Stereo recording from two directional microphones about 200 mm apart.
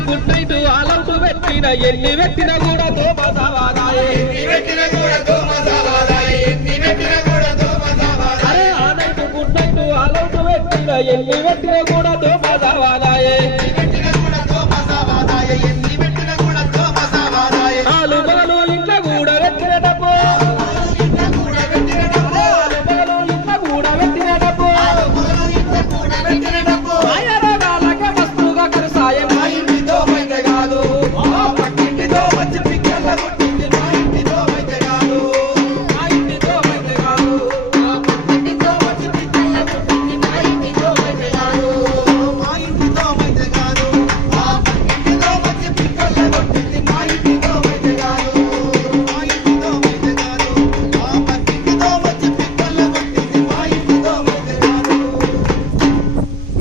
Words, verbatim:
good night all out పెట్టిన ఎన్ని పెట్టిన కూడా దోమ సావారాయే ఎన్ని పెట్టిన కూడా దోమ సావారాయే ఎన్ని పెట్టిన కూడా దోమ సావారాయే ఆ నైట్ గుడ్ నైట్ ఆలౌట్ పెట్టిన ఎన్ని పెట్టిన కూడా దోమ సావారాయే ఎన్ని పెట్టిన కూడా దోమ సావారాయే ఎన్ని పెట్టిన కూడా దోమ సావారాయే ఆలు బాలు ఇంట్లో కూడా పెట్టినటపో ఇంట్లో కూడా పెట్టినటపో ఆలు బాలు ఇంట్లో కూడా పెట్టినటపో ఆలు బాలు ఇంట్లో కూడా పెట్టినటపో ఆయరగాలక మస్తుగా కరసాయే మా ఇంటి దోమైతే కాదు ఆ పక్కింటి దోమచ్చి పిక్కల కొట్టింది మా ఇంటి దోమైతే కాదు మా ఇంటి దోమైతే కాదు ఆ పక్కింటి దోమచ్చి పిక్కల కొట్టింది మా ఇంటి దోమైతే కాదు మా ఇంటి దోమైతే కాదు ఆ పక్కింటి దోమచ్చి పిక్కల కొట్టింది మా ఇంటి దోమైతే కాదు మా ఇంటి దోమైతే కాదు ఆ పక్కింటి దోమచ్చి పిక్కల కొట్టింది మా ఇంటి దోమైతే కాదు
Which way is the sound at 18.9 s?
55° left (ahead or behind).